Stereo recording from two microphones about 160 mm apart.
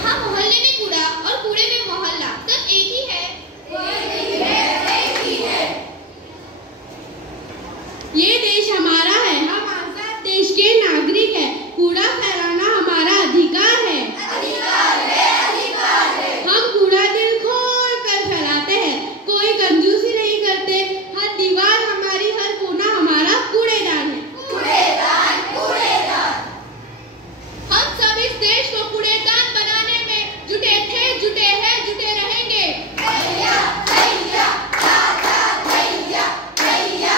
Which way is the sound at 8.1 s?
60° right (ahead or behind).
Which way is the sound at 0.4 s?
60° right (ahead or behind).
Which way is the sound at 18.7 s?
65° right (ahead or behind).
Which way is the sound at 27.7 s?
60° right (ahead or behind).